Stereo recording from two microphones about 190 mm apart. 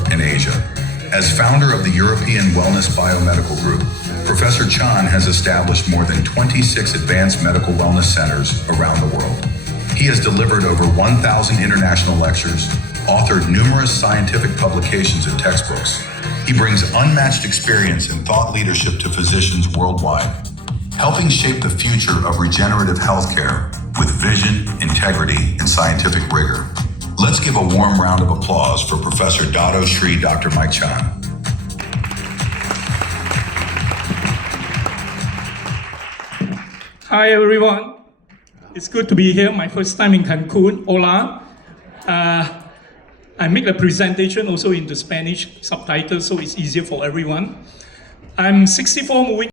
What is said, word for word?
in Asia. As founder of the European Wellness Biomedical Group, Professor Chan has established more than twenty-six advanced medical wellness centers around the world. He has delivered over one thousand international lectures, authored numerous scientific publications and textbooks. He brings unmatched experience and thought leadership to physicians worldwide, helping shape the future of regenerative healthcare with vision, integrity, and scientific rigor. Let's give a warm round of applause for Professor Dato Sri Doctor Mike Chan. Hi everyone, it's good to be here. My first time in Cancun. Hola. Uh, I make the presentation also into Spanish subtitles, so it's easier for everyone. I'm sixty-four, moving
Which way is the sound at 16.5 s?
55° left (ahead or behind).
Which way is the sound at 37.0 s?
60° left (ahead or behind).